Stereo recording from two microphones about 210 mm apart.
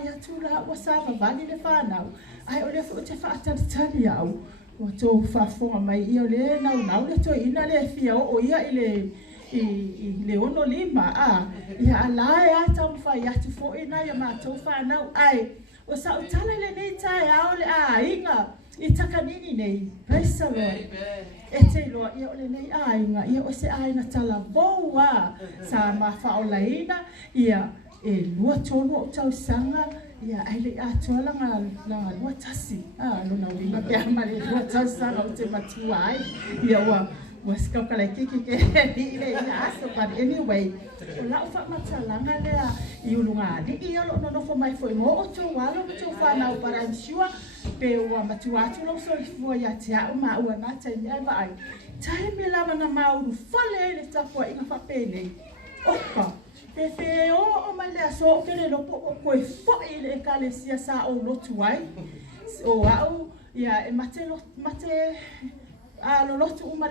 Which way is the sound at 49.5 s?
60° right (ahead or behind).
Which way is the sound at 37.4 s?
60° right (ahead or behind).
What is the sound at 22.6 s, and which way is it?
A woman's voice, 60° right (ahead or behind).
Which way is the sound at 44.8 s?
60° right (ahead or behind).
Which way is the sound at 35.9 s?
60° right (ahead or behind).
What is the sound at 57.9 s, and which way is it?
A woman's voice, 60° right (ahead or behind).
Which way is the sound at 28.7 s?
60° right (ahead or behind).